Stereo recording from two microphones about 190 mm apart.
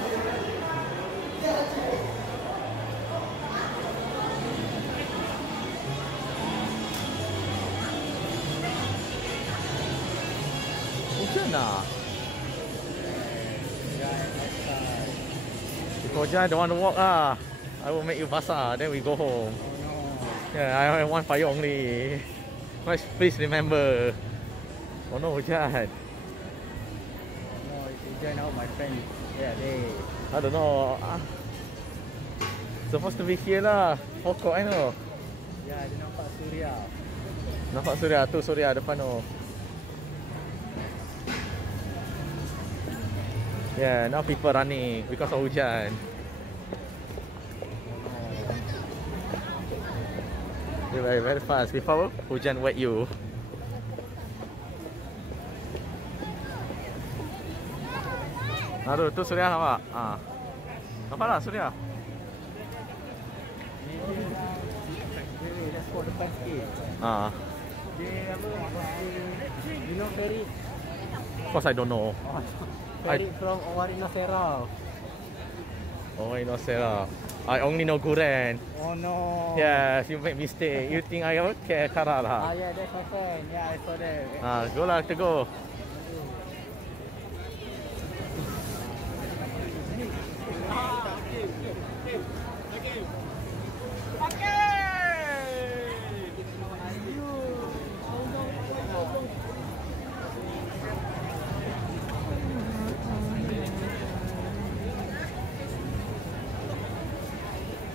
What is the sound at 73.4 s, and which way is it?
Speech, 25° left (ahead or behind).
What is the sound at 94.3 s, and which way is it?
Children playing, 5° left (ahead or behind).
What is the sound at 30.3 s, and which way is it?
Speech, 20° right (ahead or behind).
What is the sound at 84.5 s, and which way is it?
Speech, centre (ahead or behind).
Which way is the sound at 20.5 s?
5° right (ahead or behind).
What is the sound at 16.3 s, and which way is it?
Speech, 10° left (ahead or behind).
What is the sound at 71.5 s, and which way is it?
Speech, 10° right (ahead or behind).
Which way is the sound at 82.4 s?
25° left (ahead or behind).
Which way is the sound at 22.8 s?
Centre (ahead or behind).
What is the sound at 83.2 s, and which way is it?
Speech, 35° left (ahead or behind).